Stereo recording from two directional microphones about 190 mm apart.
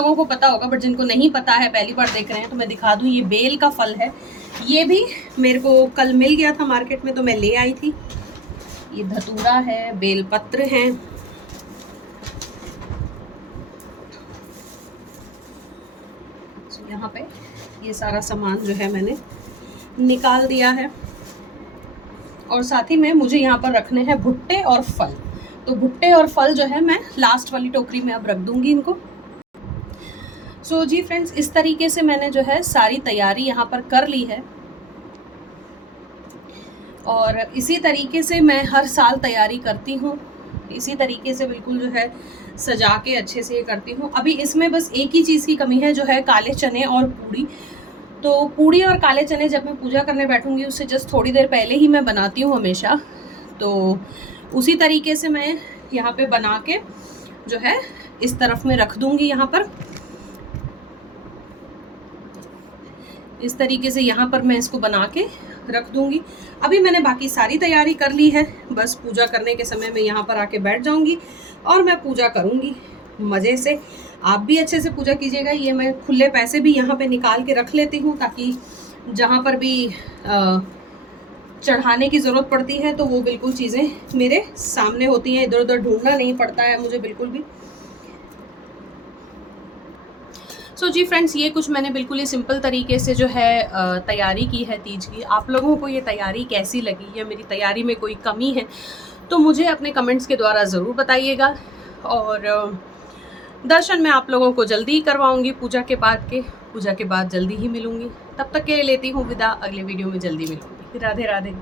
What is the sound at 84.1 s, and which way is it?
A woman's voice, 60° right (ahead or behind).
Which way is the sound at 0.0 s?
50° right (ahead or behind).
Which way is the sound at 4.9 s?
55° right (ahead or behind).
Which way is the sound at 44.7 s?
50° right (ahead or behind).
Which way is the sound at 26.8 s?
50° right (ahead or behind).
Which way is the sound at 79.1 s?
55° right (ahead or behind).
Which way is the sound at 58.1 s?
45° right (ahead or behind).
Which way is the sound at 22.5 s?
50° right (ahead or behind).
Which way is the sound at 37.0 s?
45° right (ahead or behind).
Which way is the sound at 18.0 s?
55° right (ahead or behind).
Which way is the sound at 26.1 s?
35° right (ahead or behind).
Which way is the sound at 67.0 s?
50° right (ahead or behind).